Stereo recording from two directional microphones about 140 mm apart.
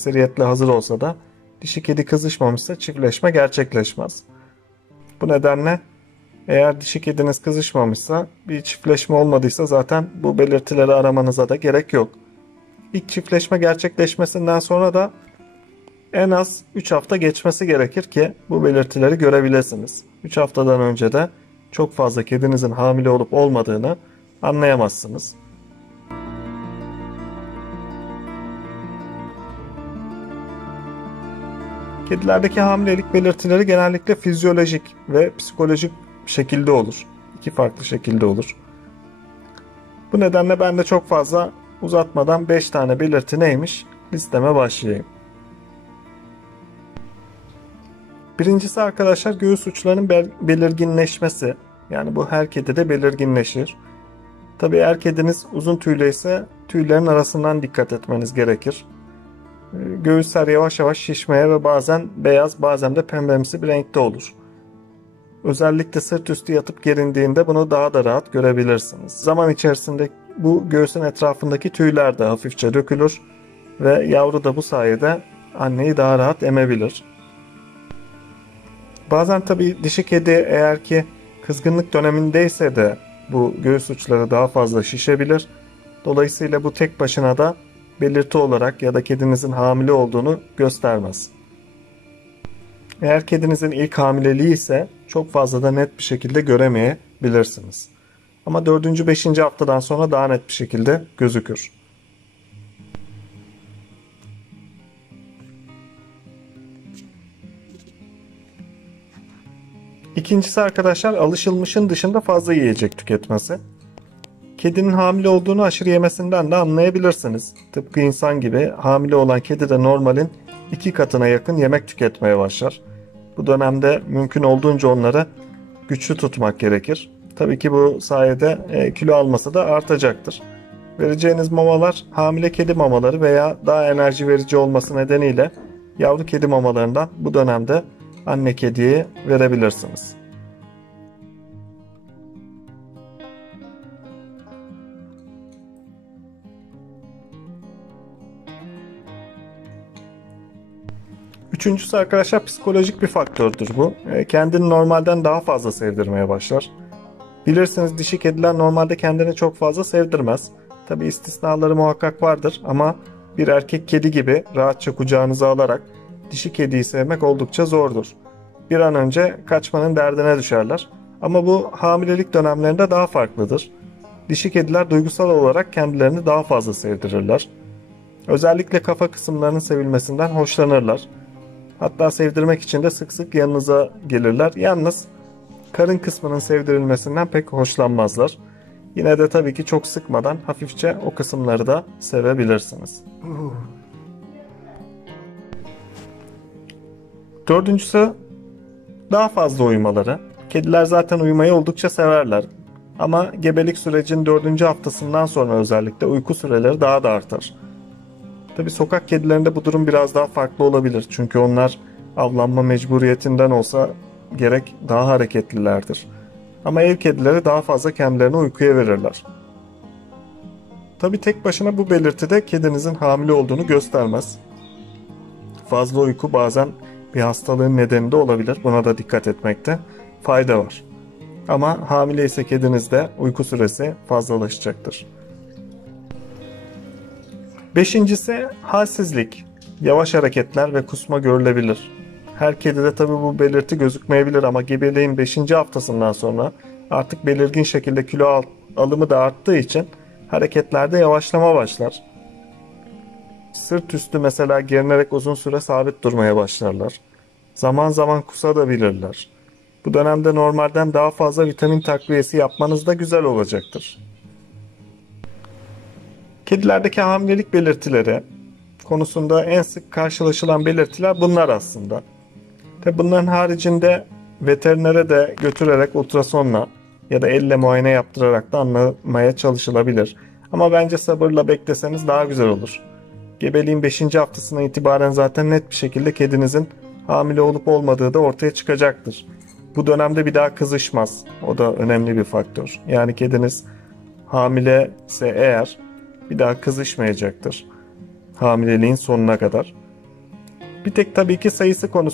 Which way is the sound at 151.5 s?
5° left (ahead or behind).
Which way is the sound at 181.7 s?
10° left (ahead or behind).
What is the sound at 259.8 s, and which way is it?
Speech, 10° left (ahead or behind).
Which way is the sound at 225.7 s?
20° left (ahead or behind).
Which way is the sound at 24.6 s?
10° left (ahead or behind).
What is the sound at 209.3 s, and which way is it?
A man's voice, 10° left (ahead or behind).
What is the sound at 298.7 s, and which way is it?
Speech, 10° left (ahead or behind).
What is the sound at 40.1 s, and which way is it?
Speech, 15° left (ahead or behind).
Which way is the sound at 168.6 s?
15° right (ahead or behind).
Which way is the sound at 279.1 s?
10° left (ahead or behind).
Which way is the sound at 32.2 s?
10° left (ahead or behind).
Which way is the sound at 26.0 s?
Centre (ahead or behind).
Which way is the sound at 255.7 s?
15° left (ahead or behind).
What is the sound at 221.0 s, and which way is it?
Speech, 20° left (ahead or behind).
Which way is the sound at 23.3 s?
10° left (ahead or behind).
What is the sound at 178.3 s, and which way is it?
Speech, 10° left (ahead or behind).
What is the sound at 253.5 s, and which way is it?
A man's voice, 10° left (ahead or behind).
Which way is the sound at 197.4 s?
10° left (ahead or behind).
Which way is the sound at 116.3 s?
10° right (ahead or behind).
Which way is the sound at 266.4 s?
5° left (ahead or behind).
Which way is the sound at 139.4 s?
10° right (ahead or behind).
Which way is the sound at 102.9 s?
5° left (ahead or behind).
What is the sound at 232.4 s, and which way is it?
A man's voice, 15° left (ahead or behind).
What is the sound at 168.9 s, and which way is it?
Speech, 5° left (ahead or behind).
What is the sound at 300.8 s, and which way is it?
Speech, 15° left (ahead or behind).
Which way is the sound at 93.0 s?
10° left (ahead or behind).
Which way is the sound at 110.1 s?
10° right (ahead or behind).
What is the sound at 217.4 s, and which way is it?
A man's voice, 15° left (ahead or behind).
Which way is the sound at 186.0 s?
10° left (ahead or behind).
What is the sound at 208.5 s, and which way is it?
Speech, 10° left (ahead or behind).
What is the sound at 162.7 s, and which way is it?
Speech, 10° left (ahead or behind).